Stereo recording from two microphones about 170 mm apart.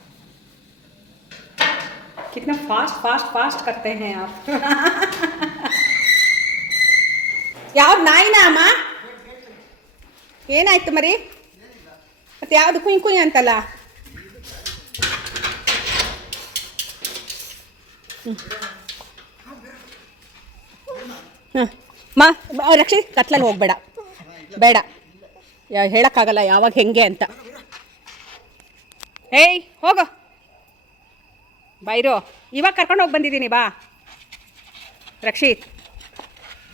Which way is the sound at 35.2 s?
15° left (ahead or behind).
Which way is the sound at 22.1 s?
5° right (ahead or behind).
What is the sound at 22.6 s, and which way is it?
A woman's voice, 30° right (ahead or behind).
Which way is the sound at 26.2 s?
45° right (ahead or behind).